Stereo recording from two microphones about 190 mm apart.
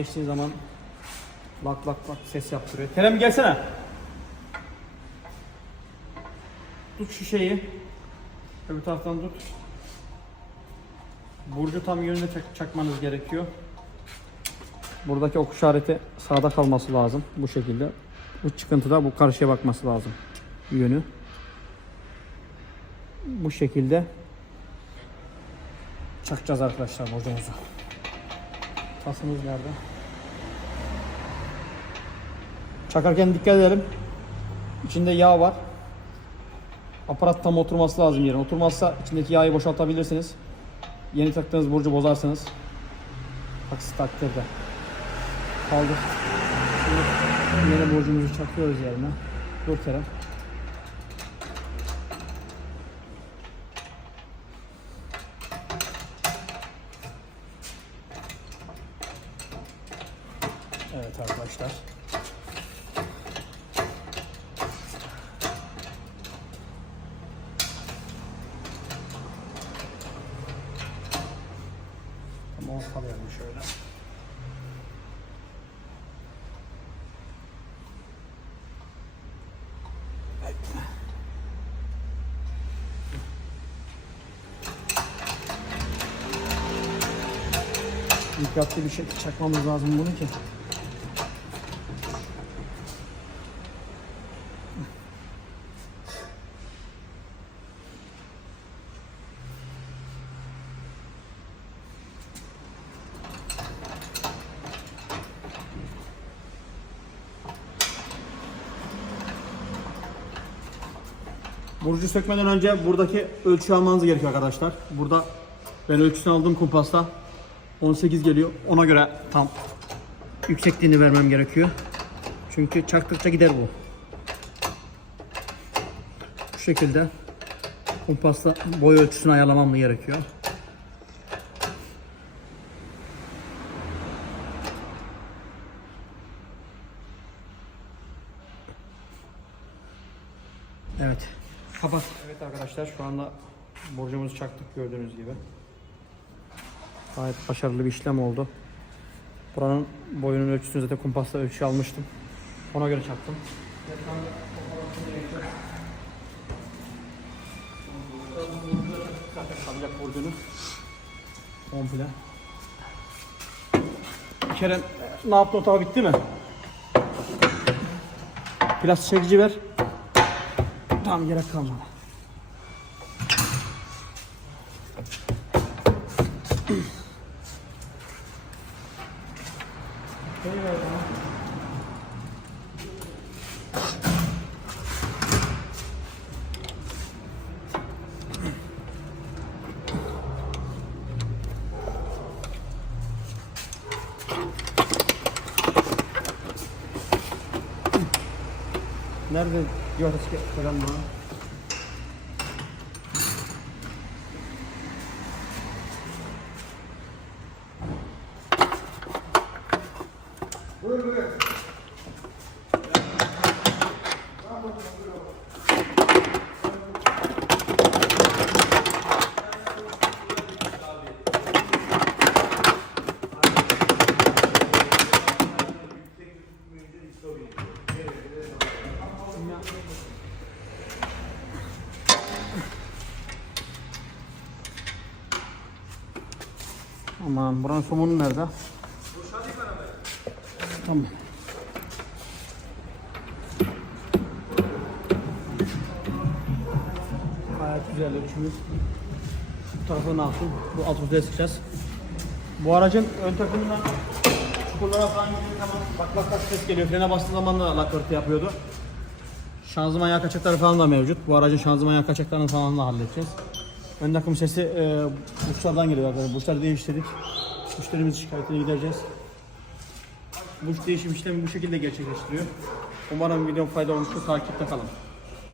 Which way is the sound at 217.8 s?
5° right (ahead or behind).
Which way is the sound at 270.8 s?
60° right (ahead or behind).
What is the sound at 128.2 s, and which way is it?
Speech, 40° left (ahead or behind).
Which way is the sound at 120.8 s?
50° left (ahead or behind).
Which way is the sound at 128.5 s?
65° left (ahead or behind).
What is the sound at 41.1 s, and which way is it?
Speech, 25° left (ahead or behind).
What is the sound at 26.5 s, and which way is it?
Speech, 5° right (ahead or behind).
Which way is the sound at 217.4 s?
Centre (ahead or behind).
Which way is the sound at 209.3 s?
5° right (ahead or behind).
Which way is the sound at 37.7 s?
35° left (ahead or behind).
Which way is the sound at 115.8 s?
35° left (ahead or behind).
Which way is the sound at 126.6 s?
55° left (ahead or behind).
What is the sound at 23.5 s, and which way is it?
Speech, centre (ahead or behind).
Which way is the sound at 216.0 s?
5° right (ahead or behind).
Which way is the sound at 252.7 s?
30° right (ahead or behind).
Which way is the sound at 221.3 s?
5° right (ahead or behind).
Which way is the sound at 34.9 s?
25° left (ahead or behind).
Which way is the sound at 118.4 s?
45° left (ahead or behind).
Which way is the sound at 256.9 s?
25° left (ahead or behind).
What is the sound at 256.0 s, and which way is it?
A man's voice, 35° left (ahead or behind).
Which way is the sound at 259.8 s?
25° left (ahead or behind).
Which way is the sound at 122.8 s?
45° left (ahead or behind).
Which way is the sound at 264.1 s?
15° left (ahead or behind).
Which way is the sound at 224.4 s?
5° right (ahead or behind).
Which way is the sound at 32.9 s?
25° left (ahead or behind).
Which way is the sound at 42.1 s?
Centre (ahead or behind).